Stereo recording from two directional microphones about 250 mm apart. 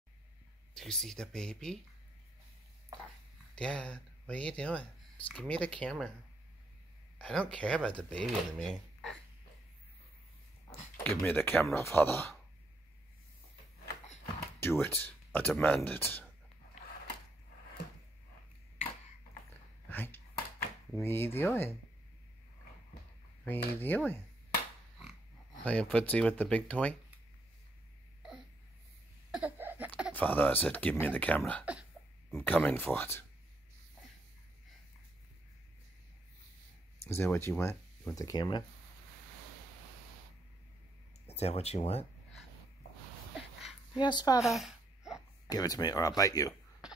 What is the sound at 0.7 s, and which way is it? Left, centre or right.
Speech, centre.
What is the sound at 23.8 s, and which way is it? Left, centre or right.
Speech, centre.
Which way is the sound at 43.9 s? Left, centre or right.
Centre.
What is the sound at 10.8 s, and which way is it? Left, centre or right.
Speech, centre.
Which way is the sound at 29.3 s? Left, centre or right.
Centre.